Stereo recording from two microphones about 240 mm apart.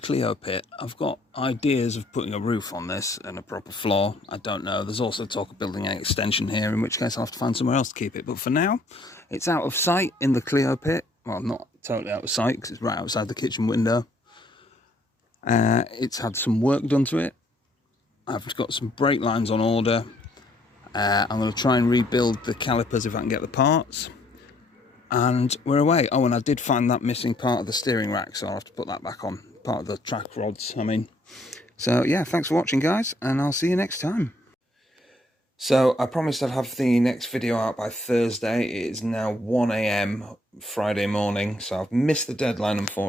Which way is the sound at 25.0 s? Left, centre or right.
Left.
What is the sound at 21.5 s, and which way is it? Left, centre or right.
Speech, centre.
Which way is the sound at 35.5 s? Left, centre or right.
Centre.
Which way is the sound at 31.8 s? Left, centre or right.
Centre.